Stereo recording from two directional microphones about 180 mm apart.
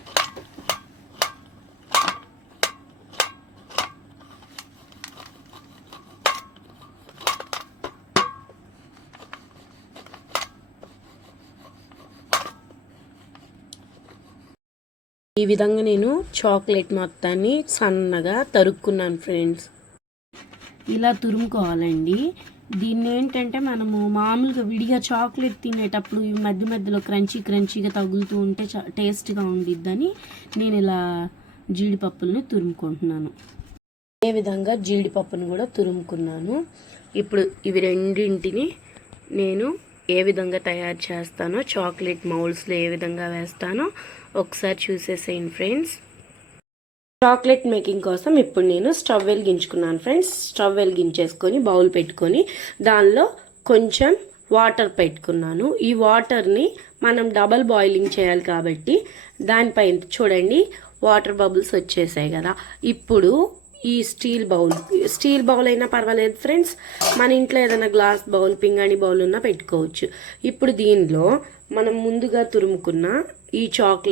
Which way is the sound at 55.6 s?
45° right (ahead or behind).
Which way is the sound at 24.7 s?
45° left (ahead or behind).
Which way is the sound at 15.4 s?
Centre (ahead or behind).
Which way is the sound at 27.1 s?
45° left (ahead or behind).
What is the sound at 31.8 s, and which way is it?
Speech, 50° left (ahead or behind).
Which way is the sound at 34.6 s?
20° left (ahead or behind).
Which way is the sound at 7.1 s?
5° right (ahead or behind).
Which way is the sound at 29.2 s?
50° left (ahead or behind).